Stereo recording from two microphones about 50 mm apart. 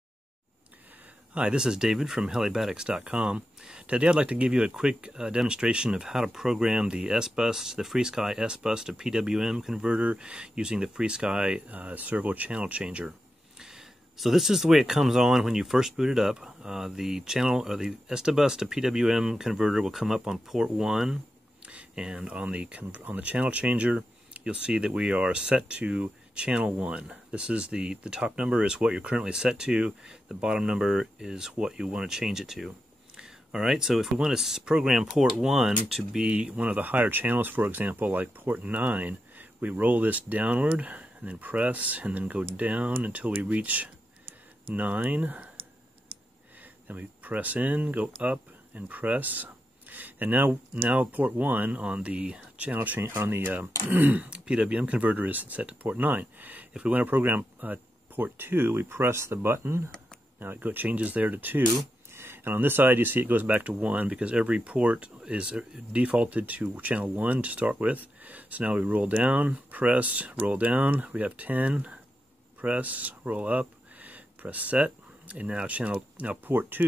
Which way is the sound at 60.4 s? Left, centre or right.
Right.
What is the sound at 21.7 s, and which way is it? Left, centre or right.
Speech, right.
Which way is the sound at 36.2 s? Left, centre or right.
Right.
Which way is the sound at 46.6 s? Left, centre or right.
Right.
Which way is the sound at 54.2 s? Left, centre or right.
Right.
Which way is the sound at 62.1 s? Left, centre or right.
Right.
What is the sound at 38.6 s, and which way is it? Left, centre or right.
Speech, right.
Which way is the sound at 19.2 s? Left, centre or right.
Centre.